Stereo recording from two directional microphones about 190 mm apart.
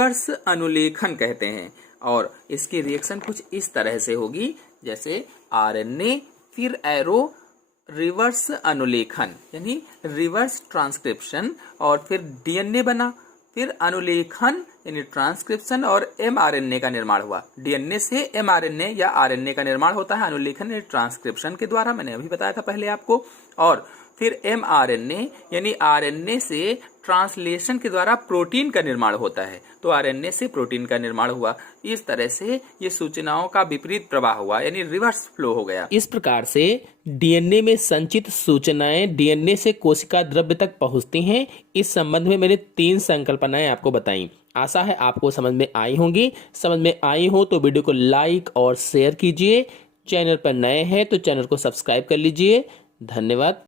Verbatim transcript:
Reverse अनुलेखन कहते हैं और इसकी रिएक्शन कुछ इस तरह से होगी जैसे आरएनए फिर एरो रिवर्स अनुलेखन यानी रिवर्स ट्रांसक्रिप्शन और फिर डीएनए बना, फिर अनुलेखन यानी ट्रांसक्रिप्शन और एमआरएनए का निर्माण हुआ। डीएनए से एमआरएनए या आरएनए का निर्माण होता है अनुलेखन यानी ट्रांसक्रिप्शन के द्वारा, मैंने अभी बताया था पहले आपको। और फिर एमआरएनए यानी आरएनए से ट्रांसलेशन के द्वारा प्रोटीन का निर्माण होता है, तो आरएनए से प्रोटीन का निर्माण हुआ। इस तरह से ये सूचनाओं का विपरीत प्रवाह हुआ यानी रिवर्स फ्लो हो गया। इस प्रकार से डीएनए में संचित सूचनाएं डीएनए से कोशिका द्रव्य तक पहुंचती हैं। इस संबंध में मैंने तीन संकल्पनाएं आपको बताई। आशा है आपको समझ में आई होंगी। समझ में आई हो तो वीडियो को लाइक और शेयर कीजिए। चैनल पर नए हैं तो चैनल को सब्सक्राइब कर लीजिए। धन्यवाद।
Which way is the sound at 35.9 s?
45° left (ahead or behind).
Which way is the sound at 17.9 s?
15° left (ahead or behind).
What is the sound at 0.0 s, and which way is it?
Speech, 10° left (ahead or behind).